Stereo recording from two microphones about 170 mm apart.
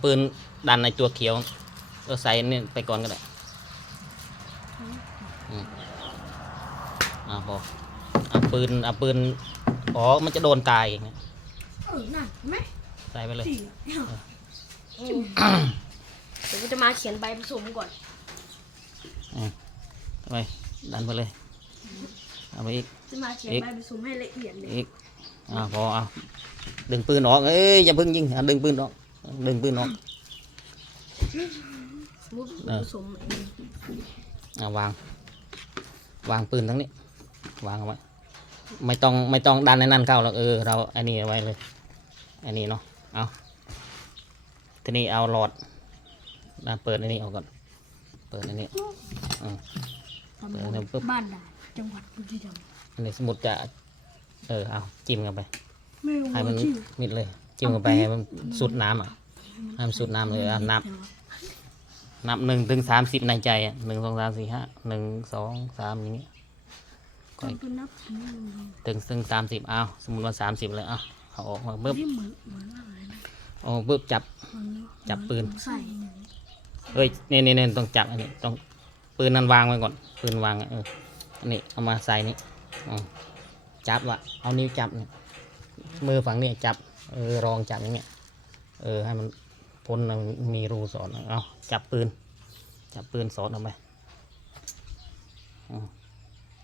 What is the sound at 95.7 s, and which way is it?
Speech, 15° right (ahead or behind).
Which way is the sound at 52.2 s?
20° right (ahead or behind).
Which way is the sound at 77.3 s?
20° right (ahead or behind).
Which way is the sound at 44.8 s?
15° right (ahead or behind).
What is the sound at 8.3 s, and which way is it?
Speech, centre (ahead or behind).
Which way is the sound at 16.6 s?
15° left (ahead or behind).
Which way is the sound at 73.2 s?
20° right (ahead or behind).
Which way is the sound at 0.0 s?
Centre (ahead or behind).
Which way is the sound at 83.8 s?
20° right (ahead or behind).